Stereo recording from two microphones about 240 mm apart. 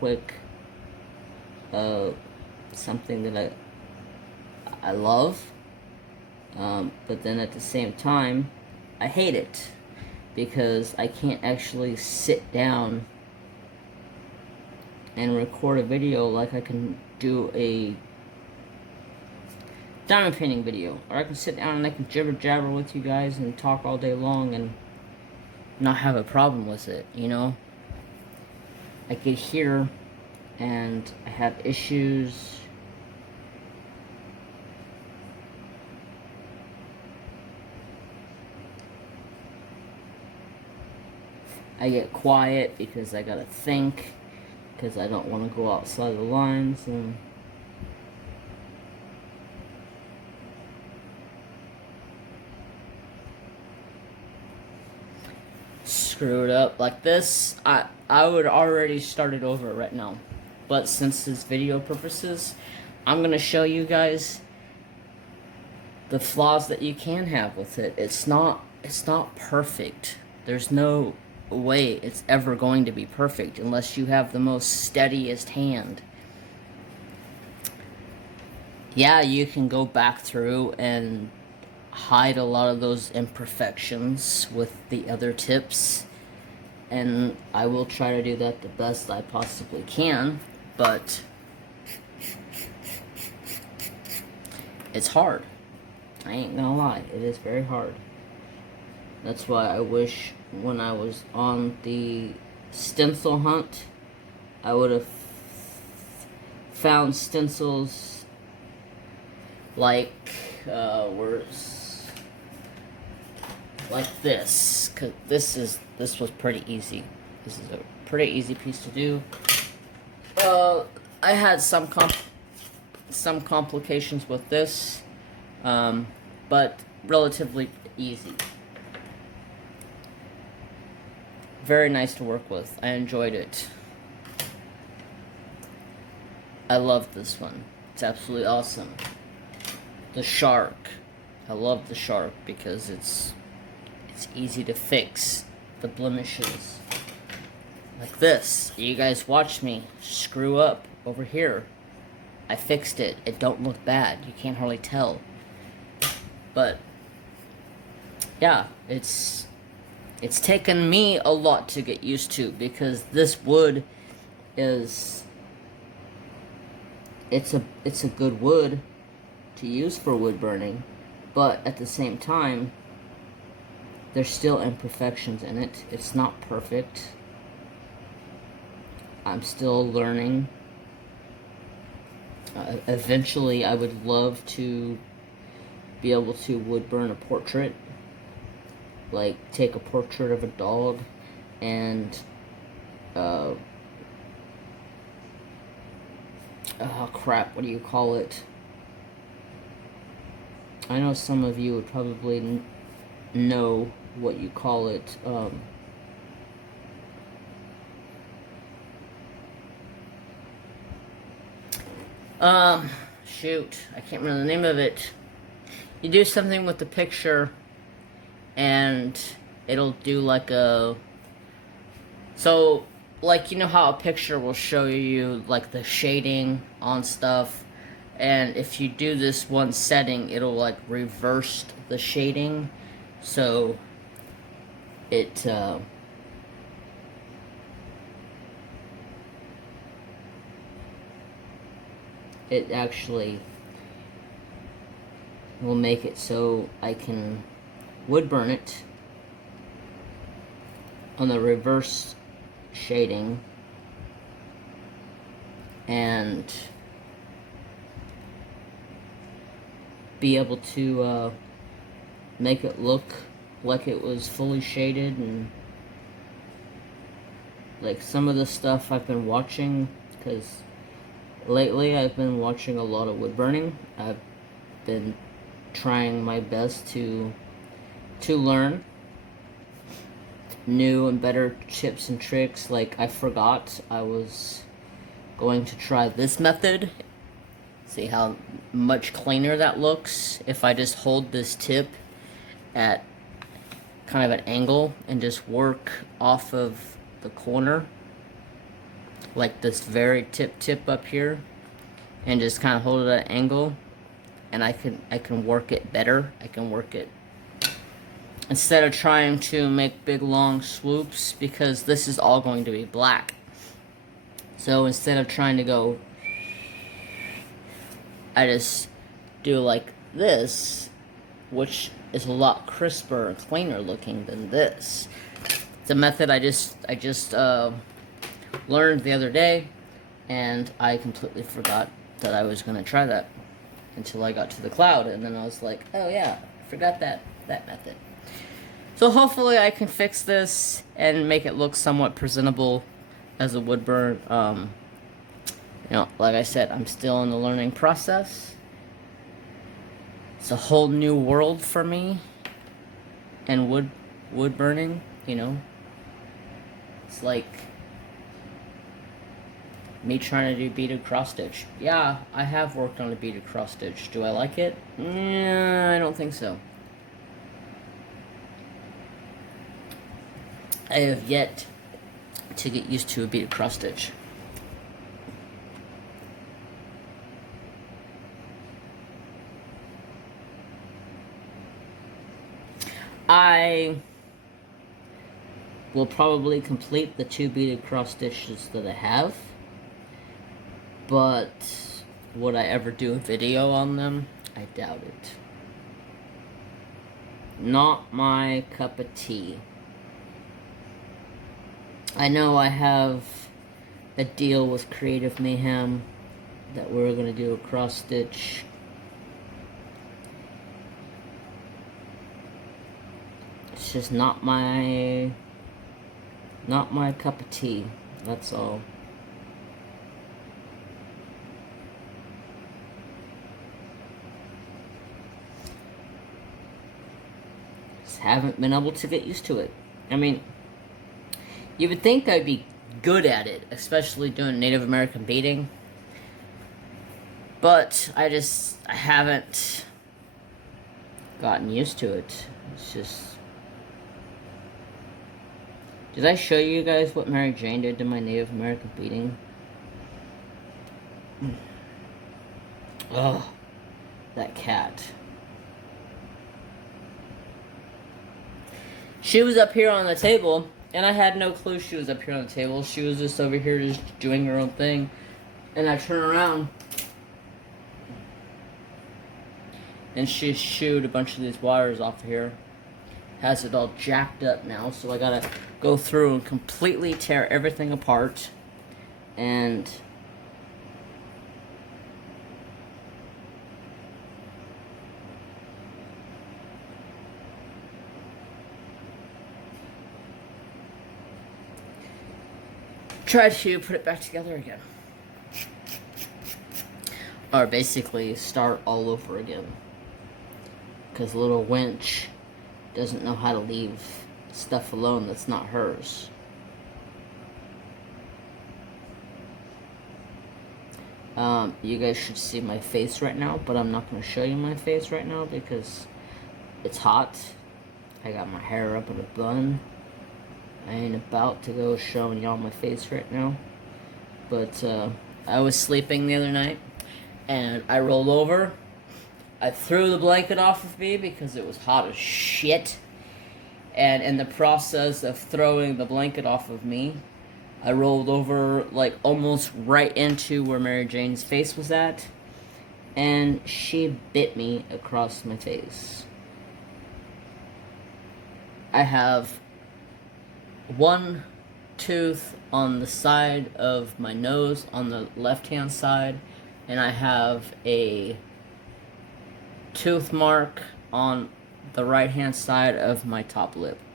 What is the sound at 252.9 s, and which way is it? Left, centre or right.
Speech, right.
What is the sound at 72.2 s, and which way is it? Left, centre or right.
Speech, right.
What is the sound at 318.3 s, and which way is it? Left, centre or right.
Speech, right.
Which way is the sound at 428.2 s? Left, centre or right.
Right.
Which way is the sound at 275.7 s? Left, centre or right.
Right.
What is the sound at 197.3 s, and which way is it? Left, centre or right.
Speech, right.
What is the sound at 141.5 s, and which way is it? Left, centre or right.
Speech, right.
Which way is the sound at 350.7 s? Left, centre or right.
Right.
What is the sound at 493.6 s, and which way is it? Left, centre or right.
Speech, right.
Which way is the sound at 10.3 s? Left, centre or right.
Right.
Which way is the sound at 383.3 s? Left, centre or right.
Right.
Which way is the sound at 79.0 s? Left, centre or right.
Right.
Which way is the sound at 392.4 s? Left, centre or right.
Right.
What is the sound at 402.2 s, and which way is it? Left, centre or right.
Speech, right.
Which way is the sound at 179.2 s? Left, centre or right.
Right.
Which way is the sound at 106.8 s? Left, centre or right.
Right.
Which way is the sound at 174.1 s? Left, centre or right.
Right.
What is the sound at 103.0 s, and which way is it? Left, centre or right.
Speech, right.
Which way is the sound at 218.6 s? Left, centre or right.
Right.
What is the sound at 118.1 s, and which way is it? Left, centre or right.
Speech, right.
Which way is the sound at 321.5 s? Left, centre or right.
Right.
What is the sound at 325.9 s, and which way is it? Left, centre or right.
Speech, right.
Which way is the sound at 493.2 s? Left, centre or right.
Right.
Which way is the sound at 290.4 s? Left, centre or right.
Right.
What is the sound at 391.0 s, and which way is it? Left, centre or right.
Speech, right.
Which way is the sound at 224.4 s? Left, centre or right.
Right.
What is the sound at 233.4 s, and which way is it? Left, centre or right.
Speech, right.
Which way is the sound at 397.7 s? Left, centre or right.
Right.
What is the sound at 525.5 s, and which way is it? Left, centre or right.
Speech, right.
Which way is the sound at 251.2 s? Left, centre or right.
Right.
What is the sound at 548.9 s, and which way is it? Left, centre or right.
Speech, right.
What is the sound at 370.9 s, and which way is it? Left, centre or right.
Speech, right.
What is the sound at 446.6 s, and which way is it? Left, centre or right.
Speech, right.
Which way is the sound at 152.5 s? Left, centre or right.
Right.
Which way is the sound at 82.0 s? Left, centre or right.
Right.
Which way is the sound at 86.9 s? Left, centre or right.
Right.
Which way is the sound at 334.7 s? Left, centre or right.
Right.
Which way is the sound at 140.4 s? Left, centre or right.
Right.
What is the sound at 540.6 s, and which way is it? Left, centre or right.
Speech, right.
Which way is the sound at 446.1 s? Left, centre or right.
Right.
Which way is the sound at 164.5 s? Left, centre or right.
Right.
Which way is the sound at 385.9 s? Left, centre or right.
Right.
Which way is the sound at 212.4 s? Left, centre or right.
Right.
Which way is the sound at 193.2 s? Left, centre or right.
Right.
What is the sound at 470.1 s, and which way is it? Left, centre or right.
Speech, right.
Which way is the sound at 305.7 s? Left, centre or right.
Right.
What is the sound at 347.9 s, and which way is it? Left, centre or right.
Speech, right.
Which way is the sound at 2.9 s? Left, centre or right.
Right.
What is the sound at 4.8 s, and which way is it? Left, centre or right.
Speech, right.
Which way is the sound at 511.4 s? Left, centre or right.
Right.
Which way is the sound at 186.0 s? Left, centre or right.
Right.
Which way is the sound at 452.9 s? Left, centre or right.
Right.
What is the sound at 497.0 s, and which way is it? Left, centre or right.
Speech, right.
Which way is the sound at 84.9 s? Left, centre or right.
Right.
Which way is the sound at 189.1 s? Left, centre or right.
Right.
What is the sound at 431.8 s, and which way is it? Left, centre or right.
Speech, right.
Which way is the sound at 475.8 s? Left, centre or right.
Right.